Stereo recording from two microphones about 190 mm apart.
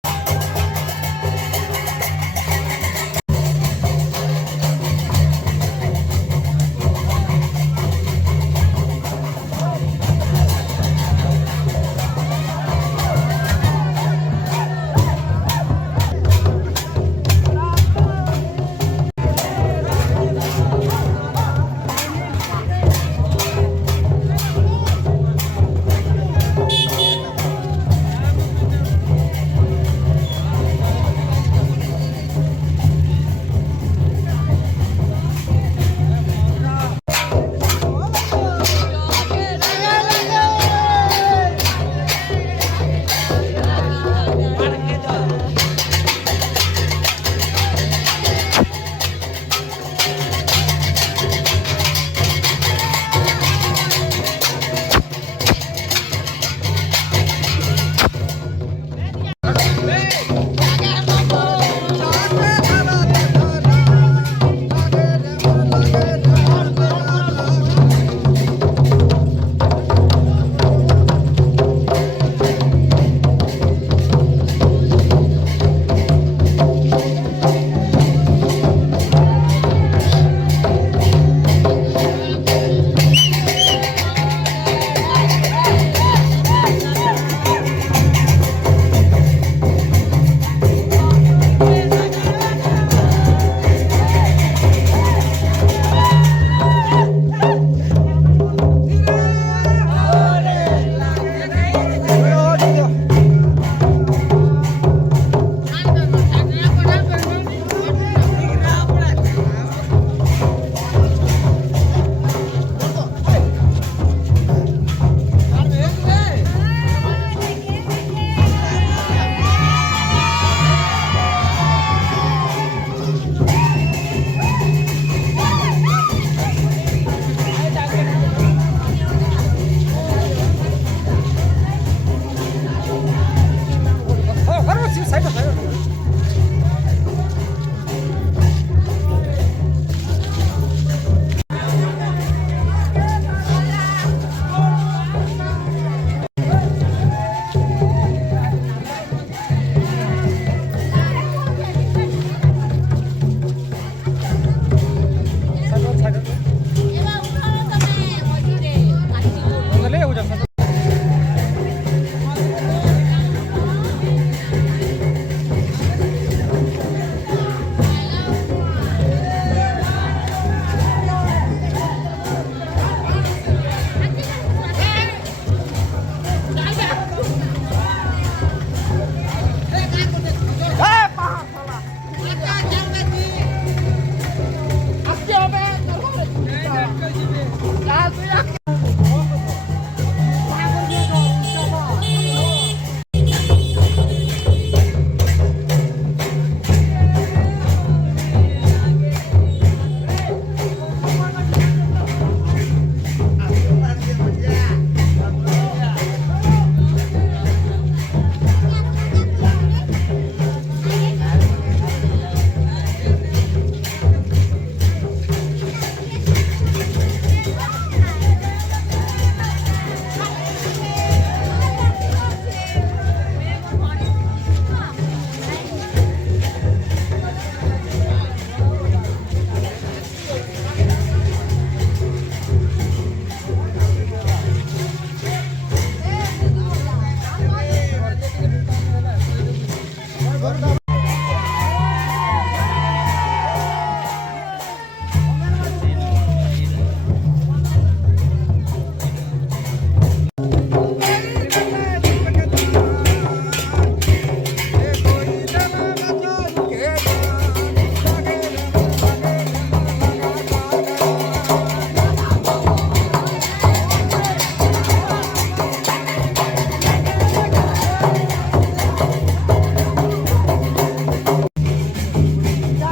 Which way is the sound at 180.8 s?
15° left (ahead or behind).